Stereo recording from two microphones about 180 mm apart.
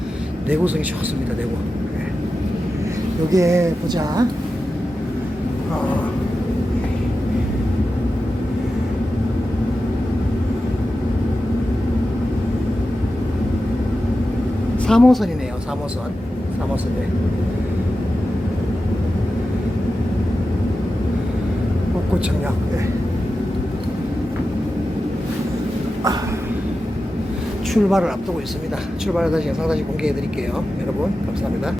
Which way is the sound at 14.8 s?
5° left (ahead or behind).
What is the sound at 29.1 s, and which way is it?
Speech, 5° right (ahead or behind).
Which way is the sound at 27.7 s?
Centre (ahead or behind).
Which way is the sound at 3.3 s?
15° right (ahead or behind).